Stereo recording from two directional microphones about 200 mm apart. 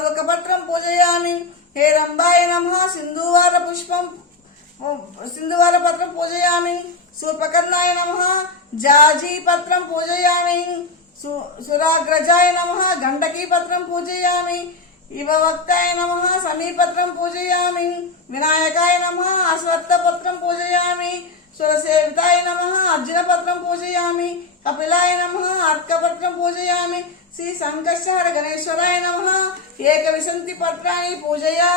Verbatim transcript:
పత్రం పూజయామి. హే రంభాయ నమః సింధువార పుష్పం సింధువార పత్రం పూజయామి. శూర్పకర్ణాయ నమః జాజీ పత్రం పూజయామి. సురాగ్రజాయ నమః గండకీ పత్రం పూజయామి. ఇవవక్తాయ నమః సమీపత్రం పూజయామి. వినాయకాయ నమః అశ్వత్థ పత్రం పూజయామి. సురసేవితాయ నమః అర్జున పత్రం పూజయామి. కపిలాయ నమః అర్కపత్రం పూజయామి. శ్రీ సంకష్టహర గణేశ్వరాయ నమః ఏకవింశతి పత్రాన్ని పూజయామి.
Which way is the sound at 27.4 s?
45° left (ahead or behind).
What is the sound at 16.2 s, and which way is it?
Speech, 45° left (ahead or behind).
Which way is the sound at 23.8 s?
45° left (ahead or behind).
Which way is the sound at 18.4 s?
40° left (ahead or behind).